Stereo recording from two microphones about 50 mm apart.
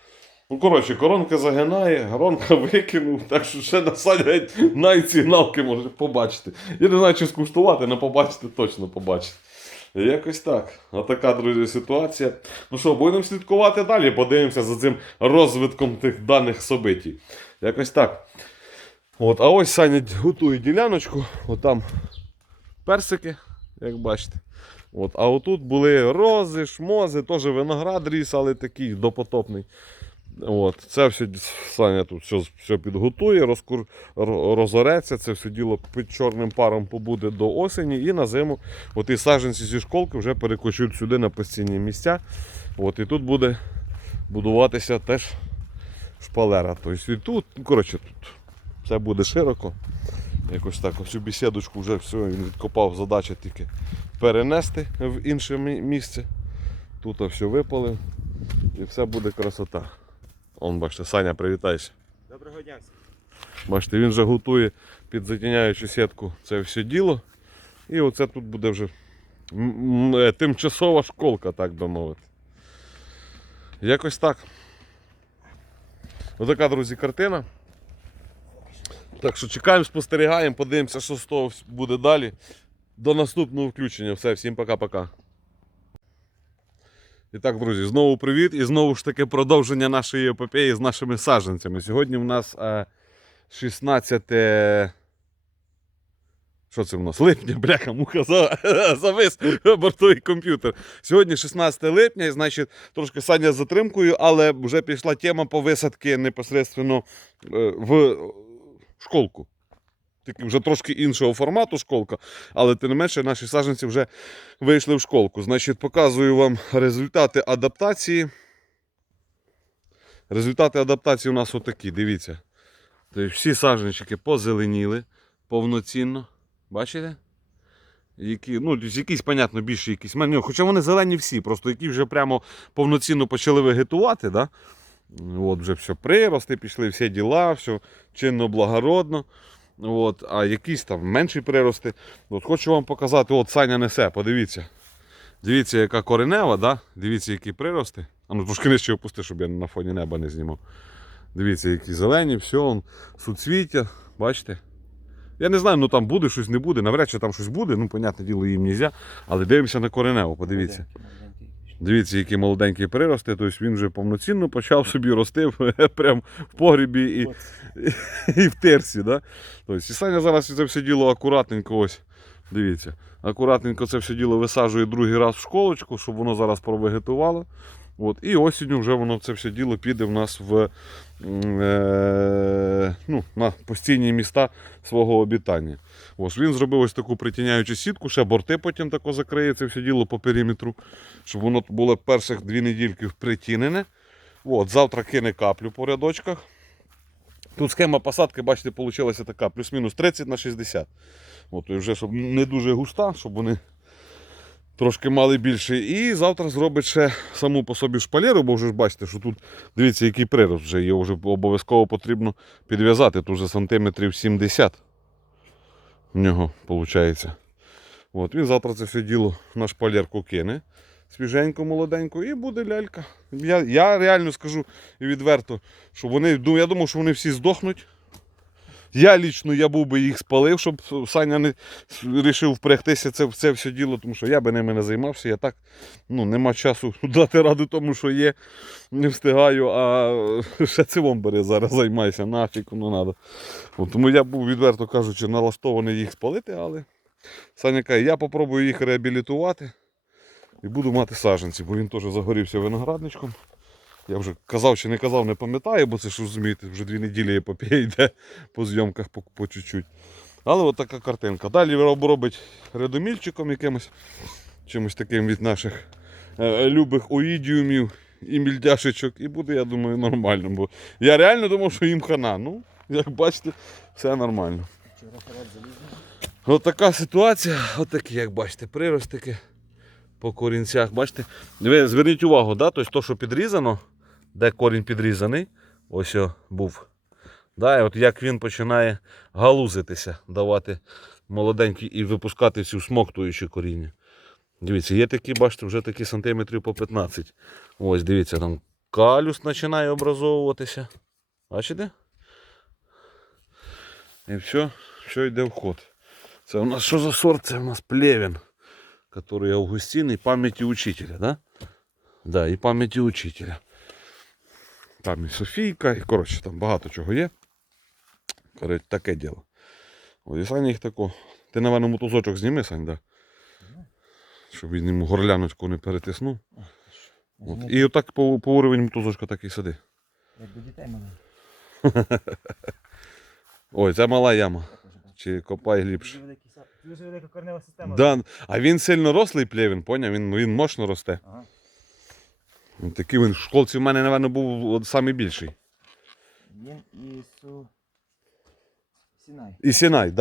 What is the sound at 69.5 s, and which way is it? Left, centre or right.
Speech, right.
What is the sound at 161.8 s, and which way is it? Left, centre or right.
Speech, centre.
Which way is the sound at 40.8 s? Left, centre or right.
Right.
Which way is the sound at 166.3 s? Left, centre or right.
Left.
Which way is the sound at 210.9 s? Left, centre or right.
Centre.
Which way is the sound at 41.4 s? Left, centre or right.
Right.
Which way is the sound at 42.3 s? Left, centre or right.
Right.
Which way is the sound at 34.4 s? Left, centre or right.
Right.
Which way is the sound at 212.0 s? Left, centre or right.
Centre.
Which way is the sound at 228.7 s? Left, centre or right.
Left.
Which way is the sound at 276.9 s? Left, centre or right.
Centre.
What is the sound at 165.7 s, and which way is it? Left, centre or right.
Speech, left.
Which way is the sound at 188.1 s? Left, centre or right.
Left.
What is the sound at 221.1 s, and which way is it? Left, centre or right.
Speech, right.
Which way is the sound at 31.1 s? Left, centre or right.
Right.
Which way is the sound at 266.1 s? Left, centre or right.
Right.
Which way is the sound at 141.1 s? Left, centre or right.
Right.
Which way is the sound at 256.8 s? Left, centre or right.
Centre.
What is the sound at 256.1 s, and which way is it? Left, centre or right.
Speech, centre.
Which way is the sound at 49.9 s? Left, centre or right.
Right.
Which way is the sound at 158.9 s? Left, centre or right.
Left.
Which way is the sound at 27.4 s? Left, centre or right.
Right.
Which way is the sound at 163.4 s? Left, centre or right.
Left.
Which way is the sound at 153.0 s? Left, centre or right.
Left.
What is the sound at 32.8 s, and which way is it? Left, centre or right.
Speech, right.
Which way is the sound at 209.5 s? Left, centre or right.
Right.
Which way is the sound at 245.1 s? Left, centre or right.
Right.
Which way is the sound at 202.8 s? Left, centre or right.
Right.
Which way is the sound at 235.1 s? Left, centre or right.
Centre.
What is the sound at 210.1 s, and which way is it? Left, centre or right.
Speech, right.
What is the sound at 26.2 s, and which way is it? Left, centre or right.
Speech, right.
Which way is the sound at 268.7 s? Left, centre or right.
Centre.